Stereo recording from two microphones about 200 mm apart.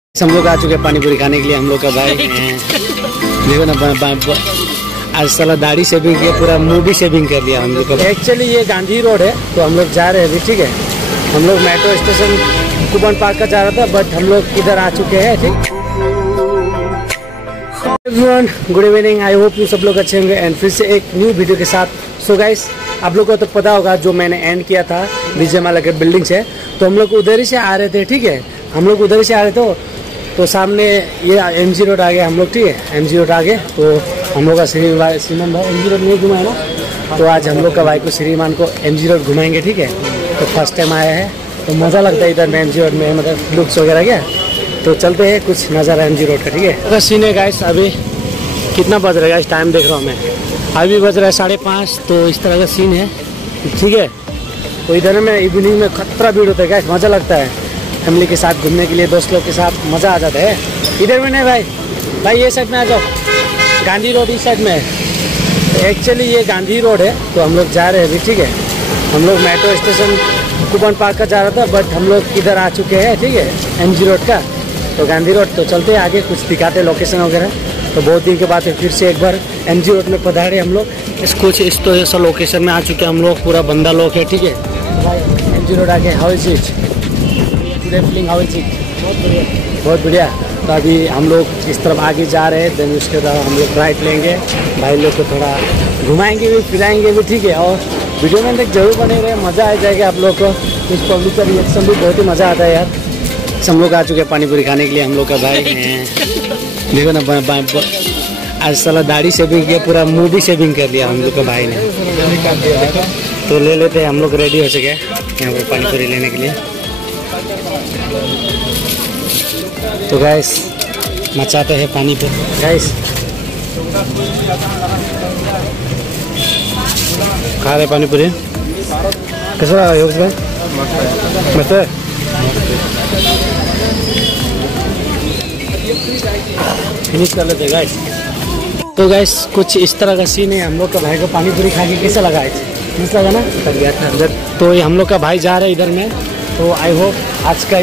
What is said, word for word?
हम लोग आ चुके हैं पानी पूरी खाने के लिए। हम लोग का भाई देखो ना, आज साला दाढ़ी शेविंग किया, पूरा मुंह भी शेविंग कर लिया हम लोग का। एक्चुअली ये गांधी रोड है, तो हम लोग जा रहे हैं अभी, ठीक है। हम लोग मेट्रो स्टेशन कुपन पार्क का जा रहा था, बट हम लोग इधर आ चुके हैं, ठीक। Everyone, good evening, I hope you सब लोग अच्छे होंगे एंड फिर से एक न्यू वीडियो के साथ। सो गाइस, आप लोग को तो पता होगा जो मैंने एंड किया था विजयमाला के बिल्डिंग से, तो हम लोग उधर ही से आ रहे थे, ठीक है। हम लोग उधर ही से आ रहे थे, तो सामने ये एम जी रोड आ गया हम लोग, ठीक है। एम जी रोड आ गए, तो हम लोग का श्रीमान भाई एम जी रोड नहीं घुमाए ना, तो आज हम लोग का भाई को श्रीमान को एम जी रोड घुमाएंगे, ठीक है। तो फर्स्ट टाइम आया है, तो मज़ा लगता है इधर में एम जी रोड में, मतलब लुक्स वगैरह क्या। तो चलते हैं, कुछ नज़ारा एम जी रोड का, ठीक है। अगर सीन है गाइस, अभी कितना बज रहा है गाइस, टाइम देख रहा हूँ मैं, अभी बज रहा है साढ़े पाँच। तो इस तरह का सीन है, ठीक है। तो इधर में इवनिंग में खतरा भीड़ होता है गाइस, मज़ा लगता है फैमिली के साथ घूमने के लिए, दोस्त लोग के साथ मज़ा आ जाता है। इधर में नहीं भाई, भाई ये साइड में आ जाओ, गांधी रोड इस साइड में है। एक्चुअली ये गांधी रोड है, तो हम लोग जा रहे हैं अभी, ठीक है। हम लोग मेट्रो स्टेशन कुपन पार्क का जा रहा था, बट हम लोग इधर आ चुके हैं, ठीक है, एम जी रोड का। तो गांधी रोड, तो चलते हैं आगे, कुछ दिखाते हैं लोकेशन वगैरह। तो बहुत दिन के बाद फिर से एक बार एम जी रोड में पधारे हम लोग। इस कुछ इस तो ऐसा लोकेशन में आ चुके हैं हम लोग, पूरा बंदा लोग है, ठीक है। तो भाई एम जी रोड आ गए, how is it feeling, how is it? बहुत बढ़िया, बहुत बढ़िया। तो अभी हम लोग इस तरफ आगे जा रहे हैं, देन उसके बाद हम लोग राइट लेंगे, भाई लोग को थोड़ा घुमाएंगे भी, फिराएंगे भी, ठीक है। और वीडियो में देख जरूर बने रहे, मज़ा आ जाएगा आप लोग को। कुछ पब्लिक का रिएक्शन भी बहुत ही मज़ा आता है यार। हम लोग आ चुके हैं पानी पूरी खाने के लिए। हम लोग का भाई देखो ना, आज साला दाढ़ी शेविंग किया, पूरा मुंह भी शेविंग कर लिया हम लोग का भाई ने। तो ले लेते हैं, हम लोग रेडी हो चुके हैं यहाँ पर पानी पूरी लेने के लिए। तो गैस मचाते हैं पानी पे गैस, खा रहे पानी पूरी। कैसा लगा योगेश भाई? मस्त है। फिनिश कर लेते गैस। तो गैस कुछ इस तरह का सीन है। हम लोग का भाई को पानी पूरी खा के कैसा लगा है? मस्त लगा ना? तब गया था अंदर। तो ये हम लोग का भाई जा रहा है इधर में, तो आई होप आज का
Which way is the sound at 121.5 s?
20° right (ahead or behind).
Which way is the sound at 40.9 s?
10° right (ahead or behind).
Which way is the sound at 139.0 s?
Centre (ahead or behind).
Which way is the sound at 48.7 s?
5° right (ahead or behind).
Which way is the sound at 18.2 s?
10° right (ahead or behind).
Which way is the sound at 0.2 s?
15° right (ahead or behind).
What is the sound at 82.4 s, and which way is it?
Speech, 5° right (ahead or behind).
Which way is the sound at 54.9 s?
10° right (ahead or behind).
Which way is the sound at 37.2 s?
15° right (ahead or behind).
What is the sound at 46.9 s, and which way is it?
A man's voice, centre (ahead or behind).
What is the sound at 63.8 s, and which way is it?
Speech, 15° right (ahead or behind).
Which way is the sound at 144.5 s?
Centre (ahead or behind).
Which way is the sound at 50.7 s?
5° left (ahead or behind).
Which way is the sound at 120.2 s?
10° right (ahead or behind).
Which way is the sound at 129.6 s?
15° right (ahead or behind).